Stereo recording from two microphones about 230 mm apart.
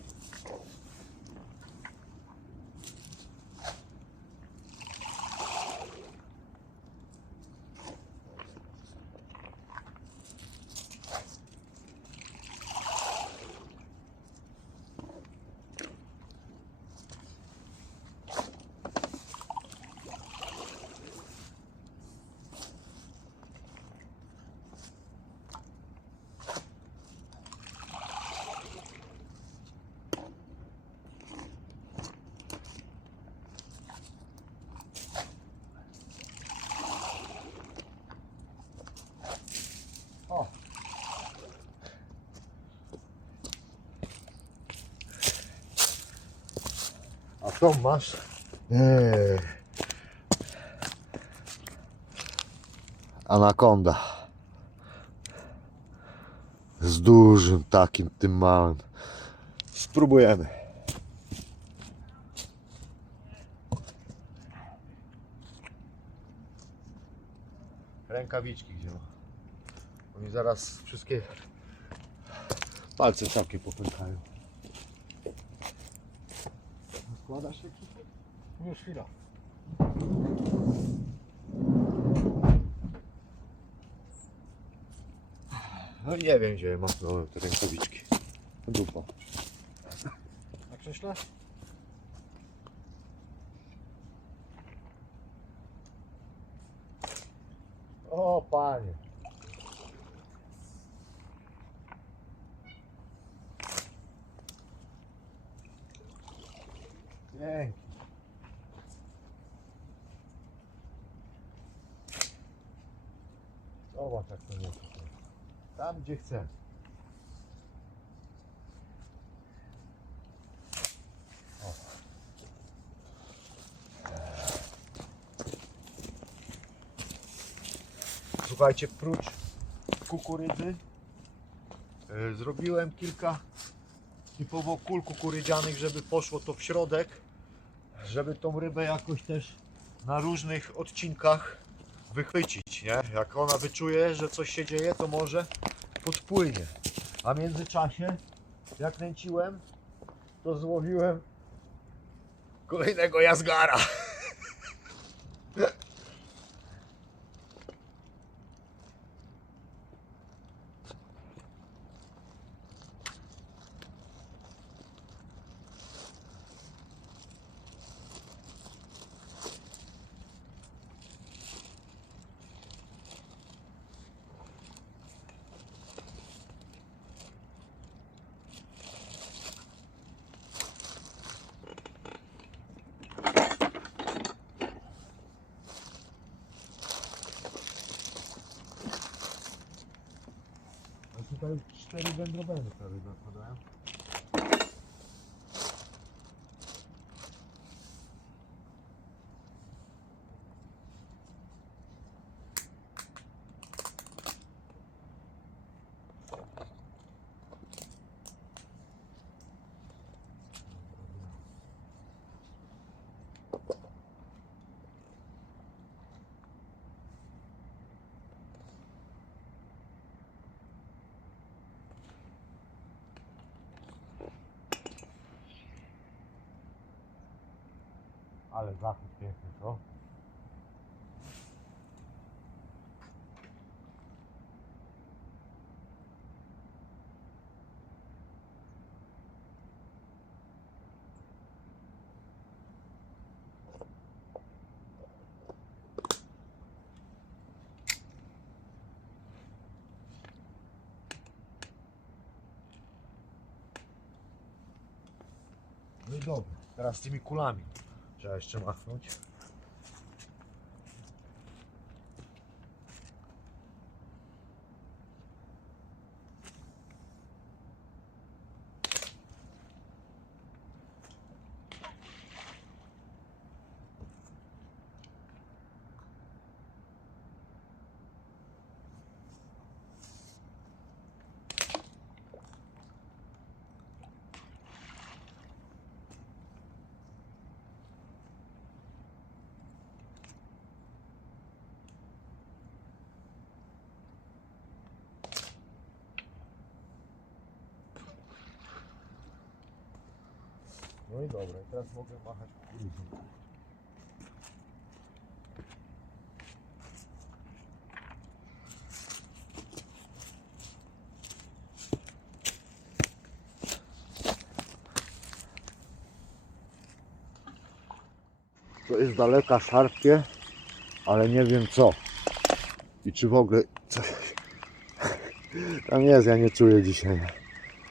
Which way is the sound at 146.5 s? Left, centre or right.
Right.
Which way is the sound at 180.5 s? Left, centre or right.
Centre.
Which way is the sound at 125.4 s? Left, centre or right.
Centre.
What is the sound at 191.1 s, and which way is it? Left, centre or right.
Speech, centre.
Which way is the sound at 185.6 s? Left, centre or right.
Centre.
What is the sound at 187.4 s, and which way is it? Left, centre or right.
Crumpling, centre.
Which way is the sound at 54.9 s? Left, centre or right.
Centre.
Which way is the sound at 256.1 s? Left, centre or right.
Centre.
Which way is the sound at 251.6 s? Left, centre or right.
Centre.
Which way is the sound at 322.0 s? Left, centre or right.
Centre.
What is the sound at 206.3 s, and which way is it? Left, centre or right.
Vehicle, centre.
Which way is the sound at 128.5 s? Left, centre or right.
Centre.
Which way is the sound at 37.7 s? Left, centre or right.
Centre.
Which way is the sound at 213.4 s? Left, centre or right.
Centre.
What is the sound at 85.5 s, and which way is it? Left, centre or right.
Speech, right.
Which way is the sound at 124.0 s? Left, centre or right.
Centre.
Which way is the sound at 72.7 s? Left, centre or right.
Right.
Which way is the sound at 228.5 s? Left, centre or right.
Centre.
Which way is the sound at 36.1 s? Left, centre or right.
Left.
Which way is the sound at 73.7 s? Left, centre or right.
Right.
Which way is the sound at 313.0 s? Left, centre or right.
Left.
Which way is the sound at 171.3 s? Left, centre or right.
Right.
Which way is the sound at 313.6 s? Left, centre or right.
Left.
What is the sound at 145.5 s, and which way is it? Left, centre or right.
Crumpling, right.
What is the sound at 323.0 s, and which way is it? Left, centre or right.
Speech, right.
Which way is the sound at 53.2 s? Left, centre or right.
Centre.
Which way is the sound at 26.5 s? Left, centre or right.
Centre.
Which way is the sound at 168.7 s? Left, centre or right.
Centre.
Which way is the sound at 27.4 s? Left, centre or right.
Centre.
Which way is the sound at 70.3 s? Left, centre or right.
Centre.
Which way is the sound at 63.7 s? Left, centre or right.
Centre.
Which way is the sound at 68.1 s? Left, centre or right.
Centre.